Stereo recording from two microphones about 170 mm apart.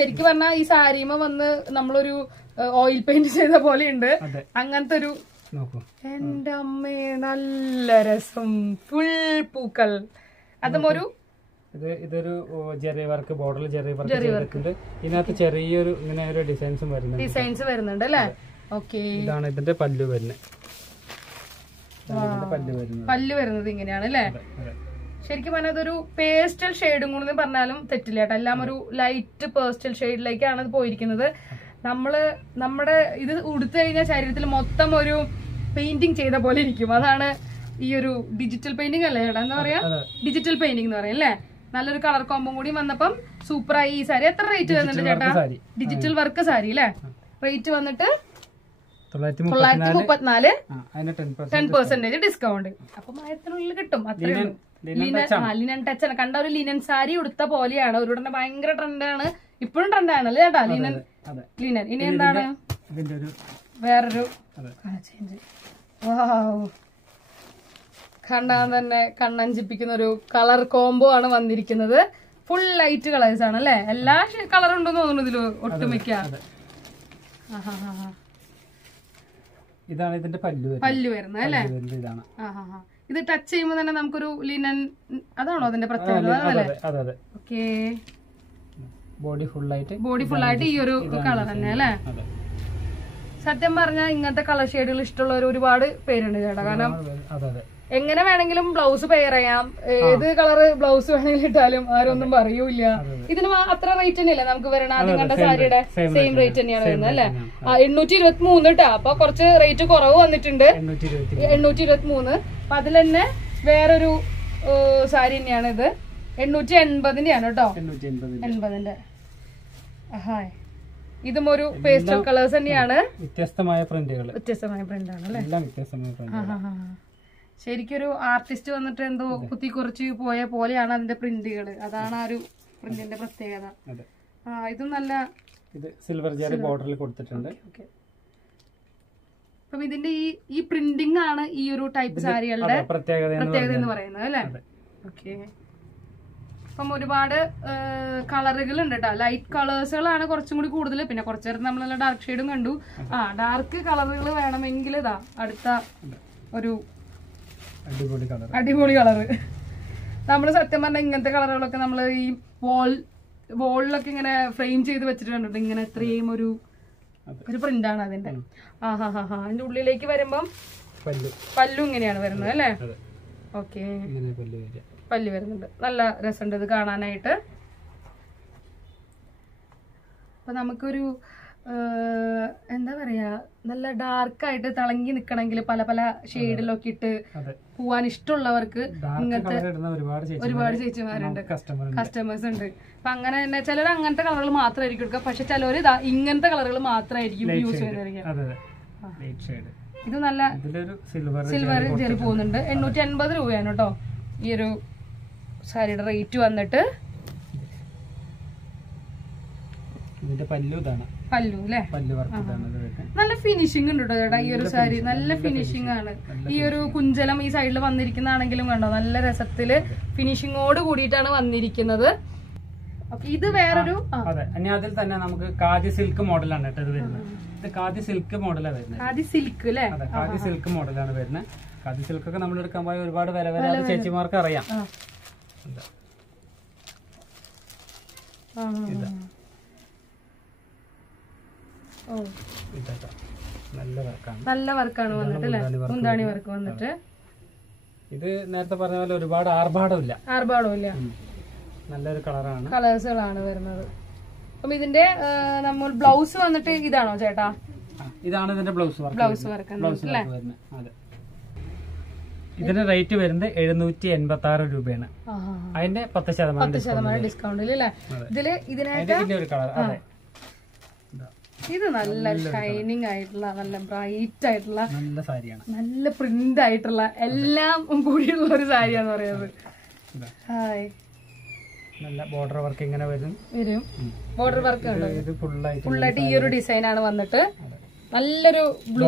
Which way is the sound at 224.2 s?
15° right (ahead or behind).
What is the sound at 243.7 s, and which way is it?
Speech, 10° right (ahead or behind).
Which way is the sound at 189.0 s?
15° right (ahead or behind).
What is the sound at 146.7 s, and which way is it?
A woman's voice, 10° left (ahead or behind).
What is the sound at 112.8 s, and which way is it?
Speech, 10° left (ahead or behind).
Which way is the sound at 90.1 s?
Centre (ahead or behind).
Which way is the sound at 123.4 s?
30° right (ahead or behind).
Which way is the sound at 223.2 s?
10° left (ahead or behind).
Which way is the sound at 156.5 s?
10° left (ahead or behind).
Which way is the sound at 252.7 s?
20° left (ahead or behind).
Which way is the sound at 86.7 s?
20° right (ahead or behind).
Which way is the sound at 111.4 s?
30° left (ahead or behind).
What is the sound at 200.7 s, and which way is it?
Speech, 10° right (ahead or behind).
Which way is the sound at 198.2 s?
10° right (ahead or behind).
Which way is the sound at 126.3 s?
Centre (ahead or behind).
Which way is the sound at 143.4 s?
10° left (ahead or behind).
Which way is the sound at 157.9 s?
15° right (ahead or behind).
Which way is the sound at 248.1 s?
30° right (ahead or behind).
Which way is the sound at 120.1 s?
Centre (ahead or behind).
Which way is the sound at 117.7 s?
15° right (ahead or behind).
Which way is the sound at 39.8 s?
15° right (ahead or behind).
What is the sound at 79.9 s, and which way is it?
Speech, 30° right (ahead or behind).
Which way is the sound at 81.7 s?
10° right (ahead or behind).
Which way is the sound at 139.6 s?
Centre (ahead or behind).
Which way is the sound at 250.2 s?
10° left (ahead or behind).